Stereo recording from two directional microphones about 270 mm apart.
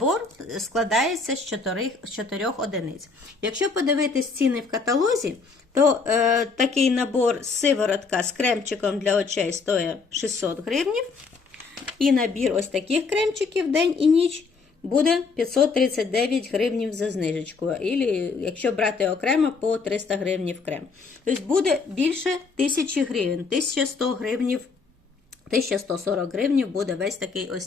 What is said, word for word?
Набор складається з чотирьох, з чотирьох одиниць. Якщо подивитись ціни в каталозі, то е, такий набор сиворотка з кремчиком для очей стоїть шістсот гривень. І набір ось таких кремчиків день і ніч буде п'ятсот тридцять дев'ять гривень за знижечку. Ілі, якщо брати окремо, по триста гривень в крем. Тобто буде більше тисячі гривень, тисяча сто гривень, тисяча сто сорок гривень буде весь такий ось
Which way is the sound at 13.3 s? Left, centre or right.
Right.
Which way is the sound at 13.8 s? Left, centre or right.
Right.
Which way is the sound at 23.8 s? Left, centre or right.
Centre.